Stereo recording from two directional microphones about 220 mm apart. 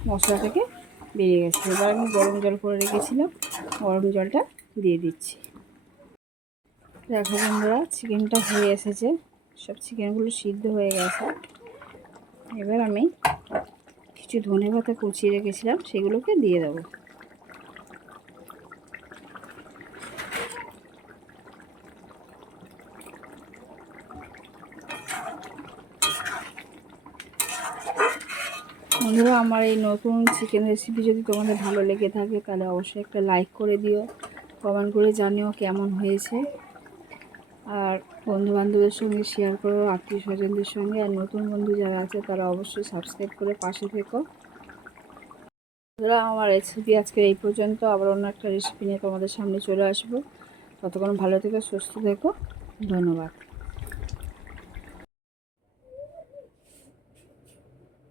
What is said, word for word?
মশলা থেকে বেরিয়ে গেছে। এবার আমি গরম জল করে রেখেছিলাম, গরম জলটা দিয়ে দিচ্ছি। দেখো বন্ধুরা, চিকেনটা হয়ে এসেছে, সব চিকেনগুলো সিদ্ধ হয়ে গেছে। এবার আমি কিছু ধনে পাতা কুচিয়ে রেখেছিলাম, সেগুলোকে দিয়ে দেবো। বন্ধুরা, আমার এই নতুন চিকেন রেসিপি যদি তোমাদের ভালো লেগে থাকে তাহলে অবশ্যই একটা লাইক করে দিও, কমেন্ট করে জানিও কেমন হয়েছে। আর বন্ধুবান্ধবের সঙ্গে শেয়ার করো, আত্মীয় স্বজনদের সঙ্গে। আর নতুন বন্ধু যারা আছে তারা অবশ্যই সাবস্ক্রাইব করে পাশে থেকো। বন্ধুরা, আমার রেসিপি আজকের এই পর্যন্ত। আবার অন্য একটা রেসিপি নিয়ে তোমাদের সামনে চলে আসবো। ততক্ষণ ভালো থেকো, সুস্থ থেকো। ধন্যবাদ।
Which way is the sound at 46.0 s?
20° right (ahead or behind).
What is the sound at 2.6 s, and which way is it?
Speech, 20° right (ahead or behind).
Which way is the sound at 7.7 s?
30° right (ahead or behind).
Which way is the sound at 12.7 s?
30° right (ahead or behind).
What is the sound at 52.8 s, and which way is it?
Speech, centre (ahead or behind).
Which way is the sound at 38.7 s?
25° right (ahead or behind).